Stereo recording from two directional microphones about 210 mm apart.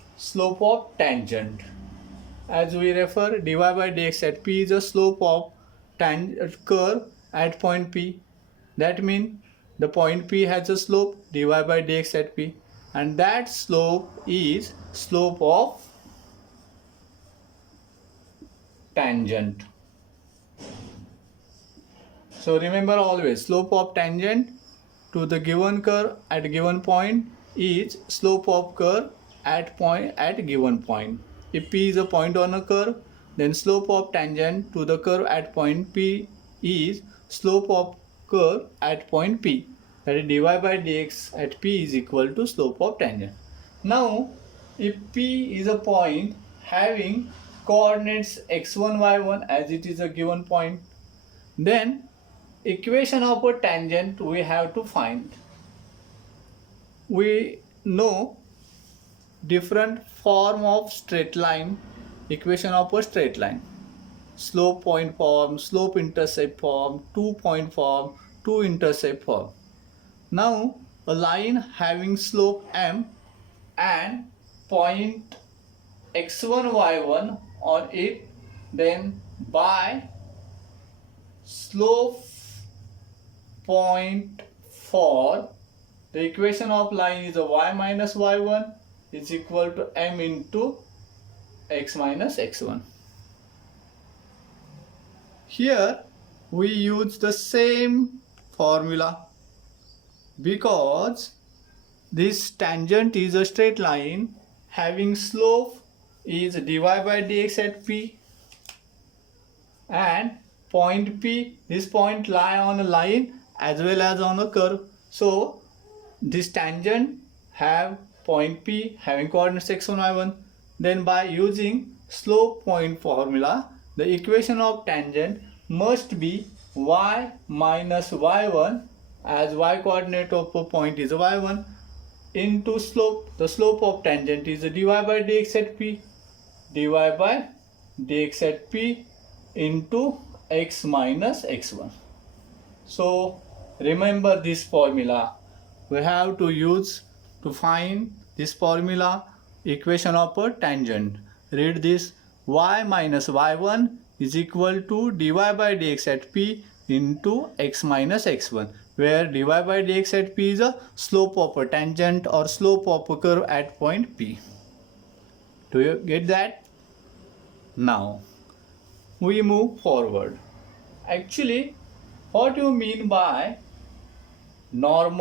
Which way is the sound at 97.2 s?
35° right (ahead or behind).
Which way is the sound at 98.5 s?
50° right (ahead or behind).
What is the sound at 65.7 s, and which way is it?
Speech, 50° right (ahead or behind).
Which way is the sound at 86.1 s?
45° right (ahead or behind).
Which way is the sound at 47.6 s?
40° right (ahead or behind).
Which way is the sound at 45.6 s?
40° right (ahead or behind).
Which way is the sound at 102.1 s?
50° right (ahead or behind).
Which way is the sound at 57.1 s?
50° right (ahead or behind).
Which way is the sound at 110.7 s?
45° right (ahead or behind).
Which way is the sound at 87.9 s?
50° right (ahead or behind).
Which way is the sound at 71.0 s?
50° right (ahead or behind).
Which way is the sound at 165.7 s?
45° right (ahead or behind).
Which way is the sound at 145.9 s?
50° right (ahead or behind).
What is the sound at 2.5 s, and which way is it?
Speech, 45° right (ahead or behind).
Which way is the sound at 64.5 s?
50° right (ahead or behind).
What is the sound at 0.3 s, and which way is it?
Speech, 40° right (ahead or behind).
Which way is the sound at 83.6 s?
45° right (ahead or behind).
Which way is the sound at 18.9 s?
40° right (ahead or behind).